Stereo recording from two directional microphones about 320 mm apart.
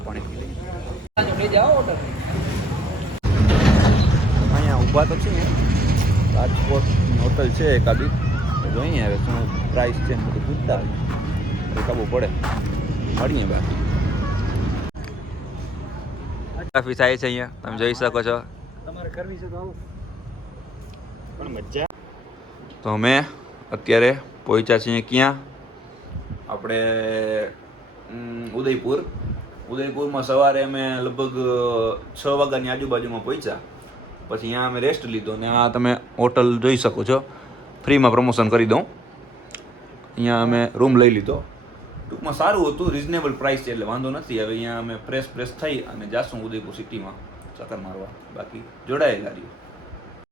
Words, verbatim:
પાણી પી લઈ જાઓ ઓર્ડર અહીંયા ઊભા તો છે રાજકોટ હોટલ છે એકાદી જોઈએ હવે શું પ્રાઇસ છે ને બધું પૂછતા આવે કાબુ પડે મળીએ બાકી ટ્રાફિક થાય છે અહીંયા તમે જોઈ શકો છો તમારે કરવી છે તો આવો પણ મજા તો અમે અત્યારે પહોંચ્યા છીએ ક્યાં આપણે ઉદયપુર ઉદયપુરમાં સવારે અમે લગભગ છ વાગ્યાની આજુબાજુમાં પહોંચ્યા પછી અહીંયા અમે રેસ્ટ લીધો ને આ તમે હોટલ જોઈ શકો છો ફ્રીમાં પ્રમોશન કરી દઉં અહીંયા અમે રૂમ લઈ લીધો ટૂંકમાં સારું હતું રિઝનેબલ પ્રાઇસ છે એટલે વાંધો નથી હવે અહીંયા અમે ફ્રેશ ફ્રેશ થઈ અને જાશું ઉદયપુર સિટીમાં ચક્કર મારવા બાકી જોડાયેલા રહ્યું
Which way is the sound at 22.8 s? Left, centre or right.
Centre.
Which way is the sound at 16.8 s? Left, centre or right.
Centre.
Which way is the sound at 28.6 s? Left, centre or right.
Centre.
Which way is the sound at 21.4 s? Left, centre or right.
Right.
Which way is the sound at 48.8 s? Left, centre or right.
Centre.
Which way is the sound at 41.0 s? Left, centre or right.
Right.